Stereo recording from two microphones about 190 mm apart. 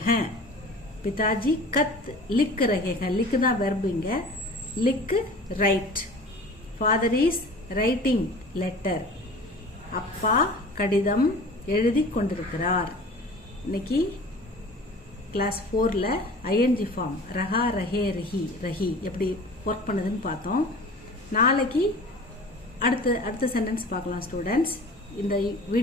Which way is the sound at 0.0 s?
50° left (ahead or behind).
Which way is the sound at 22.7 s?
50° left (ahead or behind).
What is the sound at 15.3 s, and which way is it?
A woman's voice, 50° left (ahead or behind).